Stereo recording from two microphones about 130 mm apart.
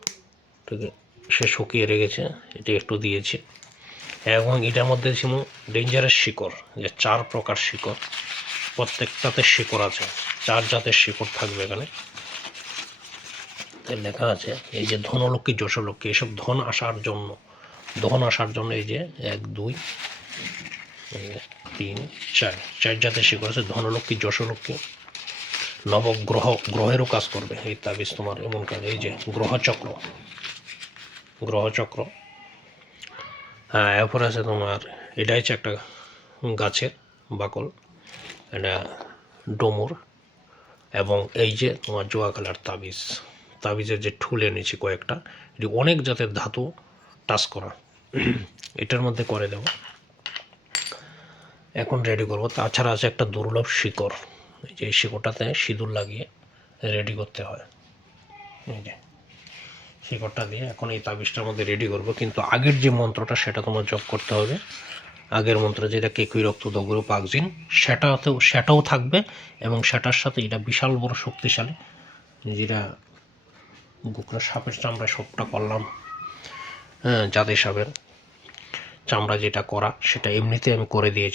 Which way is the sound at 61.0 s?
15° left (ahead or behind).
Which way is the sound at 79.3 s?
10° left (ahead or behind).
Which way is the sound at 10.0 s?
20° left (ahead or behind).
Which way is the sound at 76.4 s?
Centre (ahead or behind).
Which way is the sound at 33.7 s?
5° left (ahead or behind).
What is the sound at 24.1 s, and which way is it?
Speech, centre (ahead or behind).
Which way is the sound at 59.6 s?
20° left (ahead or behind).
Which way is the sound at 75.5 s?
5° left (ahead or behind).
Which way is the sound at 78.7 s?
20° left (ahead or behind).